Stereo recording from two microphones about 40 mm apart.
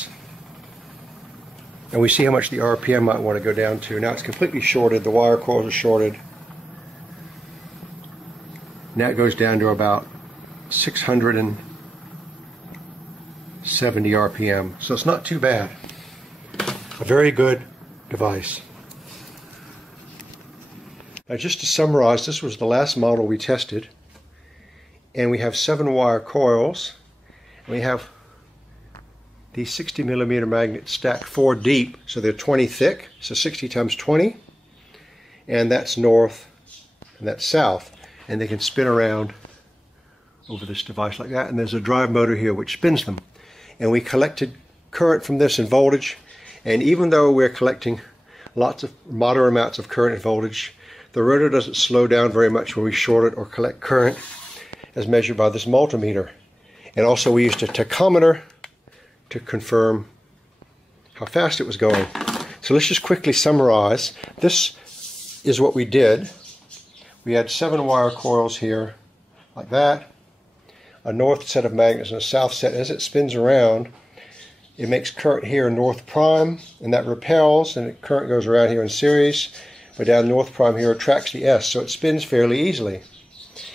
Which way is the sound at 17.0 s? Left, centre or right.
Right.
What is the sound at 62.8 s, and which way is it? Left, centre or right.
Speech, centre.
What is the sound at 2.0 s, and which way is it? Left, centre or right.
Speech, right.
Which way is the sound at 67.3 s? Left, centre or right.
Centre.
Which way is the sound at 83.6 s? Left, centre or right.
Left.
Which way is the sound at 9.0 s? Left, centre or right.
Right.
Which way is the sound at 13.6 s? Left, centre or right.
Right.